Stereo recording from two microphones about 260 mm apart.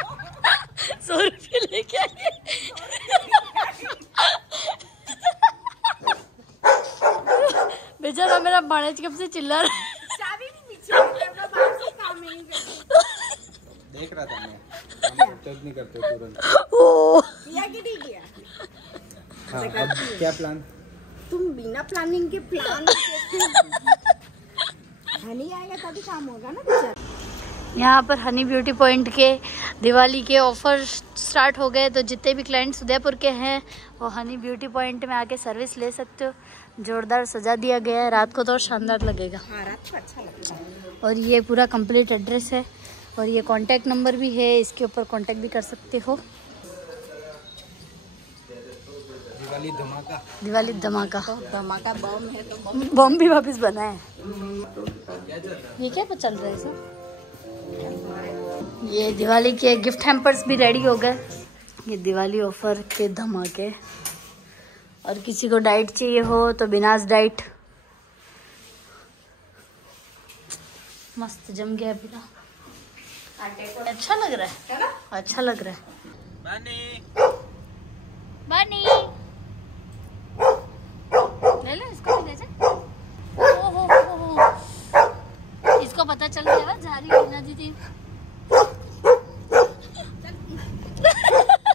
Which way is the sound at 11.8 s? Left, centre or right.
Left.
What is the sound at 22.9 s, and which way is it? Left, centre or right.
Laughter, left.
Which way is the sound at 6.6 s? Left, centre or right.
Centre.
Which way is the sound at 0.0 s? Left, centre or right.
Centre.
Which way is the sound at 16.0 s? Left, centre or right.
Centre.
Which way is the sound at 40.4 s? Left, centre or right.
Centre.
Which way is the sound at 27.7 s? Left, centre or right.
Centre.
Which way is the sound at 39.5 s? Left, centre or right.
Left.